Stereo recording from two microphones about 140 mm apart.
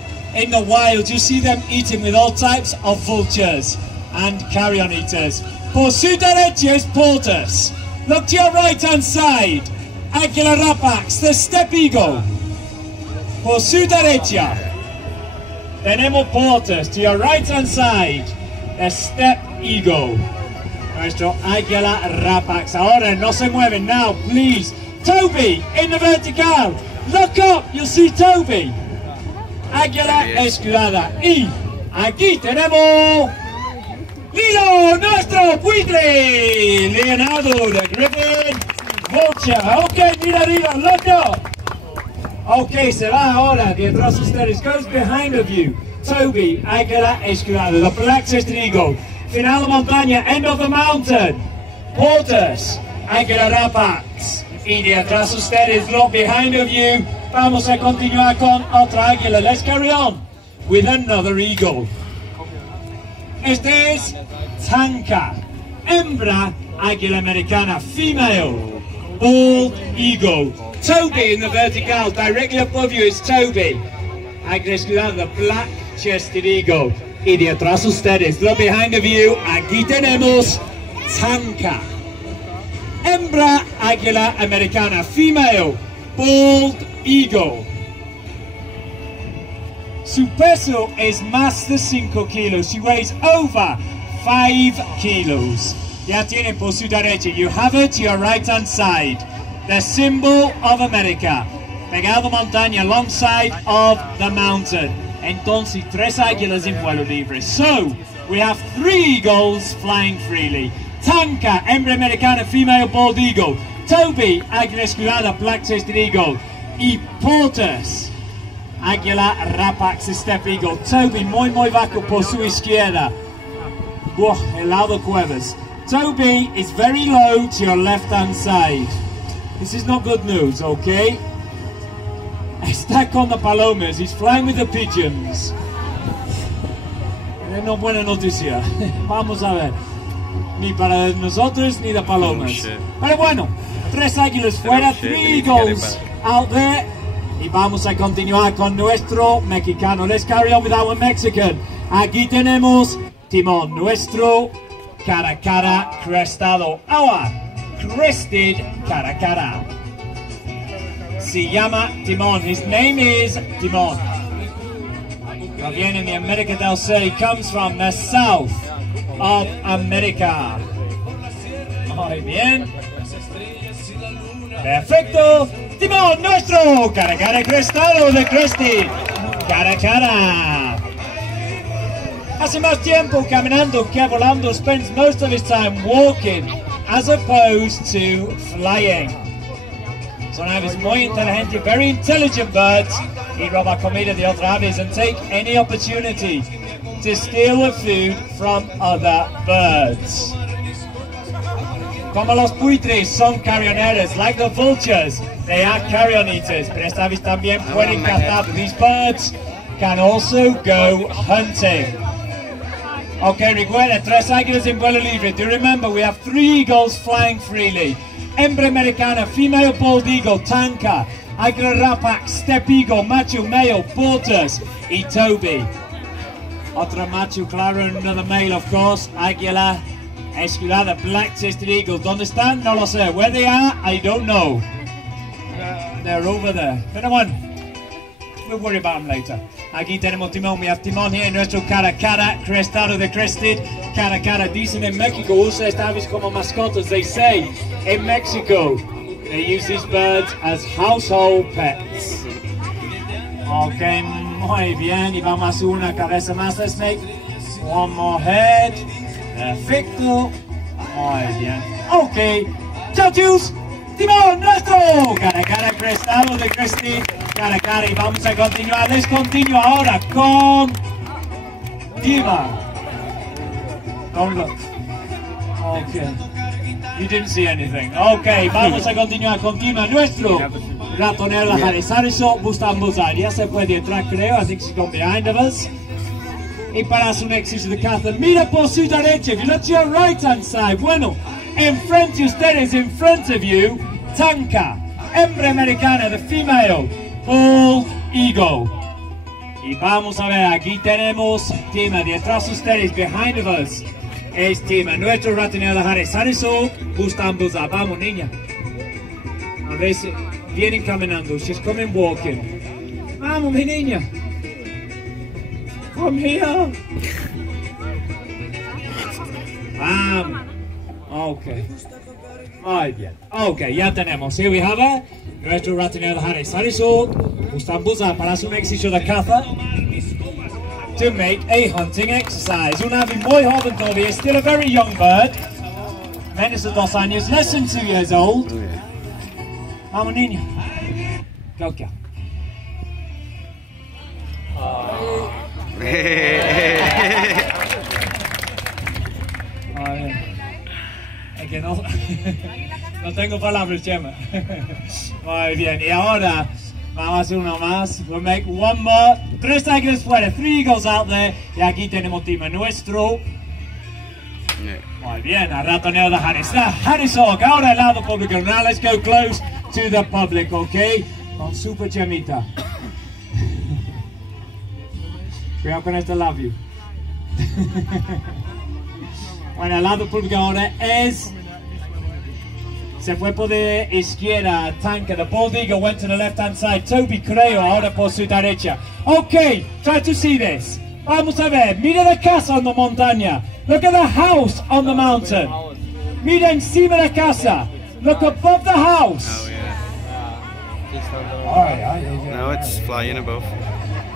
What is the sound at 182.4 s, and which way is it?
Speech, 65° right (ahead or behind).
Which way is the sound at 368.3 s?
30° right (ahead or behind).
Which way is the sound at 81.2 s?
45° right (ahead or behind).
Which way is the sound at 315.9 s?
55° right (ahead or behind).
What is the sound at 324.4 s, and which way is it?
Speech, 45° left (ahead or behind).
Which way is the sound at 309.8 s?
60° right (ahead or behind).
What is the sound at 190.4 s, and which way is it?
A man's voice, 65° right (ahead or behind).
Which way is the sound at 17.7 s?
Centre (ahead or behind).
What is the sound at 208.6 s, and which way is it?
A man's voice, 65° right (ahead or behind).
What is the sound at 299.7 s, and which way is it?
A man's voice, 50° right (ahead or behind).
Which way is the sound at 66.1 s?
55° right (ahead or behind).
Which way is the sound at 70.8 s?
20° right (ahead or behind).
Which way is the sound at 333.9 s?
45° right (ahead or behind).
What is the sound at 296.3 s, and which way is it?
Speech, 35° right (ahead or behind).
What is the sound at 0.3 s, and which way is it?
A man's voice, 45° right (ahead or behind).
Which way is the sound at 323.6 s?
40° right (ahead or behind).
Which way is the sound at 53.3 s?
40° right (ahead or behind).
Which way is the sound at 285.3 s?
65° right (ahead or behind).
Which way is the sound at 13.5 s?
45° right (ahead or behind).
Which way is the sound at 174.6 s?
55° right (ahead or behind).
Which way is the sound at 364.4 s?
15° left (ahead or behind).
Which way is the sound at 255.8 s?
30° right (ahead or behind).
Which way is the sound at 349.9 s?
65° right (ahead or behind).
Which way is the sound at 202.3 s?
70° right (ahead or behind).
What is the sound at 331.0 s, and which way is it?
A man's voice, 45° right (ahead or behind).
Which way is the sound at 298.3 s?
40° right (ahead or behind).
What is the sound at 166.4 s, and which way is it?
A man's voice, 45° right (ahead or behind).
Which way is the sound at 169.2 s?
50° right (ahead or behind).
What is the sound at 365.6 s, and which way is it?
Speech, 60° right (ahead or behind).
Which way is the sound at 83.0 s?
45° right (ahead or behind).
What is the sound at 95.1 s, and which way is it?
A man's voice, 60° right (ahead or behind).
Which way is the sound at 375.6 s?
25° right (ahead or behind).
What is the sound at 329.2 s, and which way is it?
Speech, 40° right (ahead or behind).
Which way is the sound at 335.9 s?
40° right (ahead or behind).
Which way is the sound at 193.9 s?
65° right (ahead or behind).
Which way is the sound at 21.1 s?
5° left (ahead or behind).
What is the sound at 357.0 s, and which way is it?
Speech, 65° right (ahead or behind).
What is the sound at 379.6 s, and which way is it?
Speech, 25° right (ahead or behind).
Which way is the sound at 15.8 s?
55° right (ahead or behind).